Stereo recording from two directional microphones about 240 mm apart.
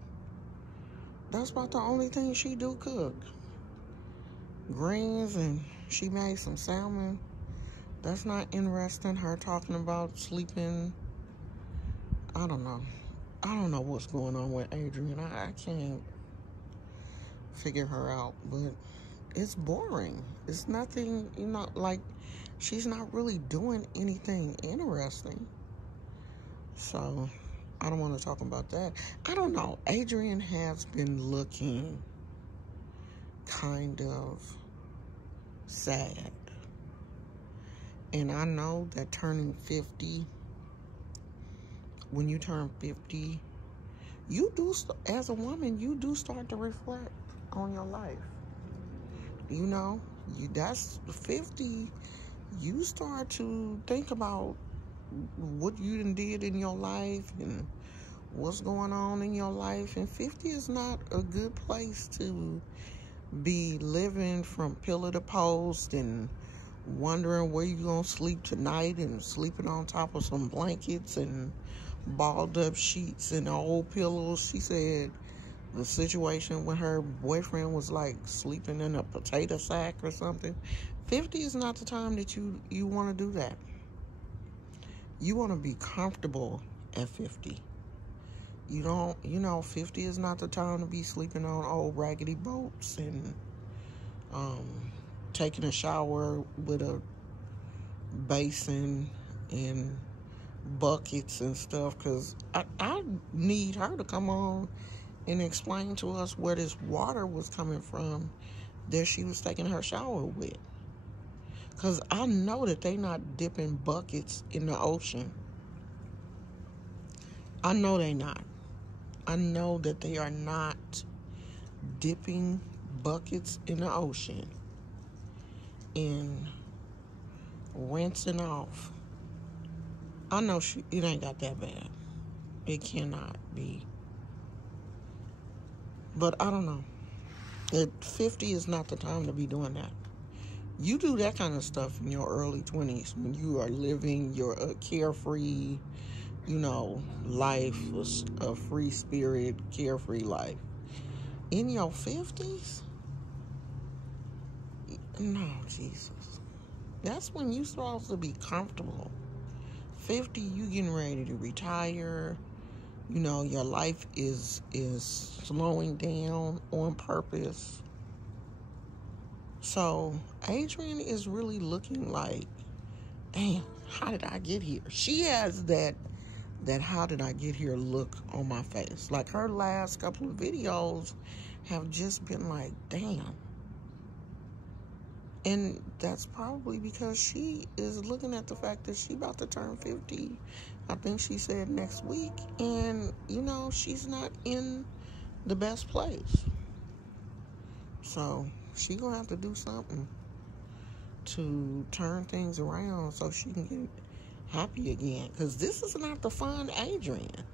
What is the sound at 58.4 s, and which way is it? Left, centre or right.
Speech, centre.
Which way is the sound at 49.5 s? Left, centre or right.
Centre.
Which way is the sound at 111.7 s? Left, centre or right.
Centre.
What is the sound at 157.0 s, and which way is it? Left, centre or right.
Speech, centre.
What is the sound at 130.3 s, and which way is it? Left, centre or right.
Speech, centre.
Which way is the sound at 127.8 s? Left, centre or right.
Centre.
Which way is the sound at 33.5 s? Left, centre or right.
Centre.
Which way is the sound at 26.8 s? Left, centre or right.
Centre.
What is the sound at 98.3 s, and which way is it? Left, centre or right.
Speech, centre.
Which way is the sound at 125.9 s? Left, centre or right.
Centre.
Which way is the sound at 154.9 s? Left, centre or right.
Centre.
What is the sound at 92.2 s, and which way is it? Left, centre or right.
Speech, centre.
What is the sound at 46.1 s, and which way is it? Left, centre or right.
A woman's voice, centre.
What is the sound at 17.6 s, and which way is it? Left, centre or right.
Speech, centre.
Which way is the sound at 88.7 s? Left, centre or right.
Centre.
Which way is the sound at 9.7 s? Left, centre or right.
Centre.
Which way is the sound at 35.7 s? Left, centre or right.
Centre.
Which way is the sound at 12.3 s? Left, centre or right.
Centre.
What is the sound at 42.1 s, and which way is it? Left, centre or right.
Speech, centre.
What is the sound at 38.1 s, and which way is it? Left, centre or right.
Speech, centre.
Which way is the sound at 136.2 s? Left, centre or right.
Centre.